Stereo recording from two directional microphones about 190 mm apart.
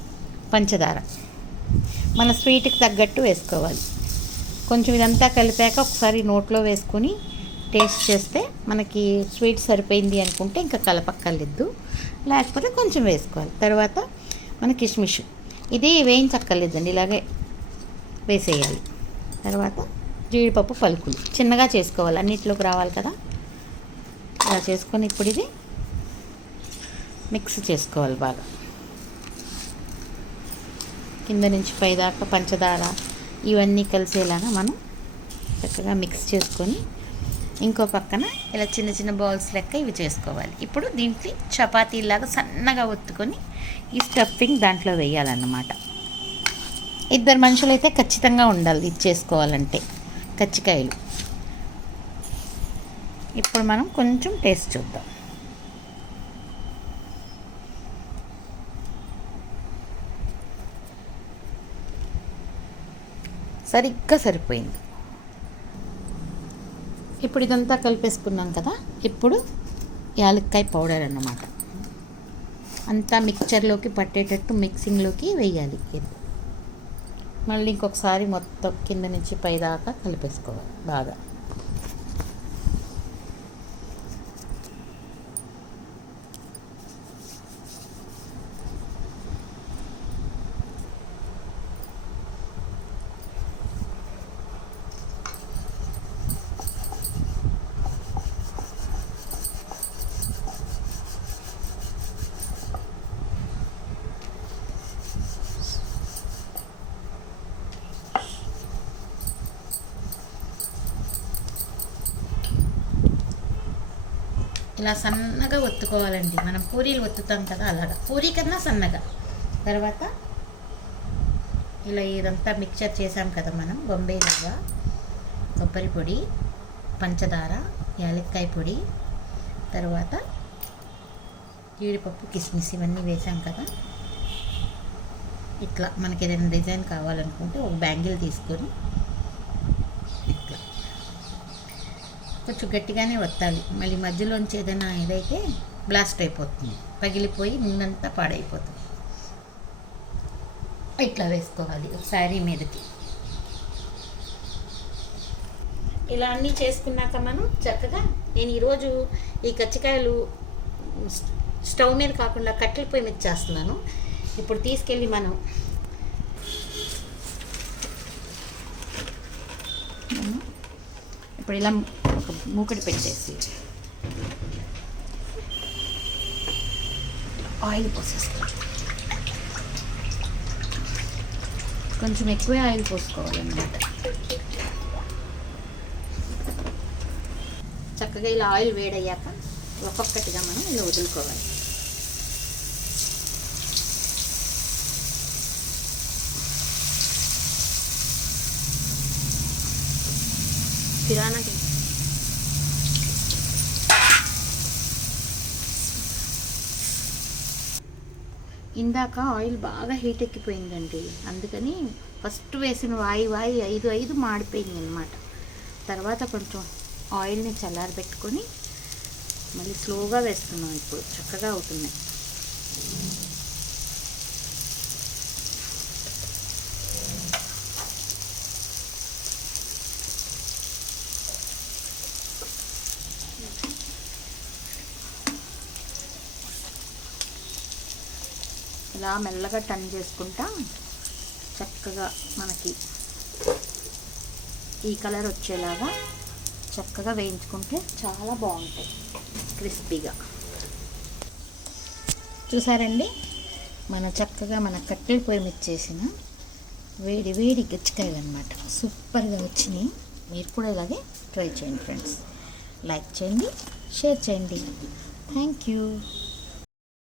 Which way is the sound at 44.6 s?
10° left (ahead or behind).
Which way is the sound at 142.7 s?
55° left (ahead or behind).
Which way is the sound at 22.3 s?
30° left (ahead or behind).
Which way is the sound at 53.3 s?
15° left (ahead or behind).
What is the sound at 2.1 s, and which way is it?
Speech, 30° left (ahead or behind).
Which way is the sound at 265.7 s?
35° left (ahead or behind).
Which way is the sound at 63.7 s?
15° left (ahead or behind).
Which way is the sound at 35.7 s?
30° left (ahead or behind).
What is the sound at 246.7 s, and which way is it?
Speech, 10° left (ahead or behind).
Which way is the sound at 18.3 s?
35° left (ahead or behind).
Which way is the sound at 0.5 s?
30° left (ahead or behind).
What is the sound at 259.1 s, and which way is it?
Speech, 40° left (ahead or behind).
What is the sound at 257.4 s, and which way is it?
Speech, 40° left (ahead or behind).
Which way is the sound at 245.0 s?
Centre (ahead or behind).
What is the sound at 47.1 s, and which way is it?
A woman's voice, 20° left (ahead or behind).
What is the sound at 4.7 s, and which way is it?
A woman's voice, 30° left (ahead or behind).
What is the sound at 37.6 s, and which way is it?
A woman's voice, 20° left (ahead or behind).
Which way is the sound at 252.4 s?
35° left (ahead or behind).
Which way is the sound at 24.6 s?
30° left (ahead or behind).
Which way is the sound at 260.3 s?
20° left (ahead or behind).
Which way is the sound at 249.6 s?
5° left (ahead or behind).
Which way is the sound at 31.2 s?
30° left (ahead or behind).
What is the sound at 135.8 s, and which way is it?
Speech, 55° left (ahead or behind).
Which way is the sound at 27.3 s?
30° left (ahead or behind).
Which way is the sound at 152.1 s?
50° left (ahead or behind).